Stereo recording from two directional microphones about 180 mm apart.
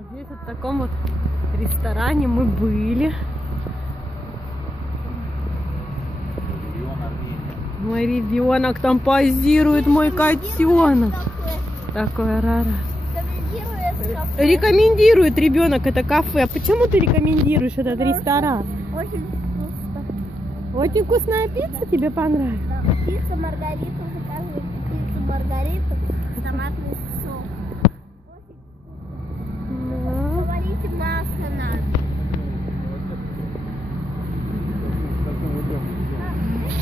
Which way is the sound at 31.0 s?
65° right (ahead or behind).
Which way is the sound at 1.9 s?
Centre (ahead or behind).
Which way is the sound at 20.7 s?
20° right (ahead or behind).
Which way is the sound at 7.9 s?
Centre (ahead or behind).